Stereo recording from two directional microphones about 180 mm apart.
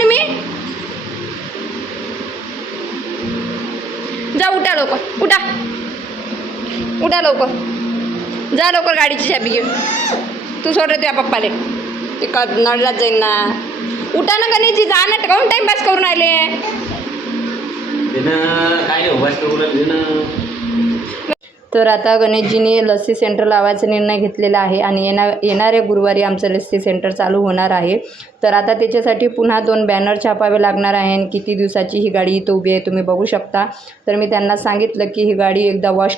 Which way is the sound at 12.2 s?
15° left (ahead or behind).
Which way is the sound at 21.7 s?
10° right (ahead or behind).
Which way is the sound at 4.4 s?
10° left (ahead or behind).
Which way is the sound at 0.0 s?
10° left (ahead or behind).